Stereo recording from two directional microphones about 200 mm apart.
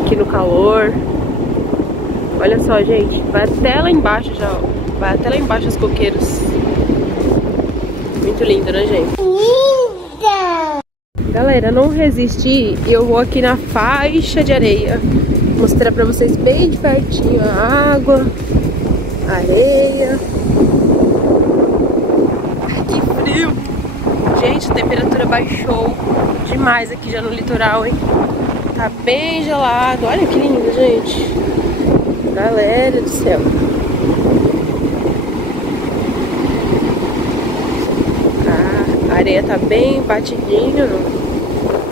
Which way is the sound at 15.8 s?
20° right (ahead or behind).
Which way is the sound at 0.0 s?
10° right (ahead or behind).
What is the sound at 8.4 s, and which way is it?
Speech, centre (ahead or behind).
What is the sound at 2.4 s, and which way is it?
Speech, 10° right (ahead or behind).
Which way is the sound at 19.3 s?
15° right (ahead or behind).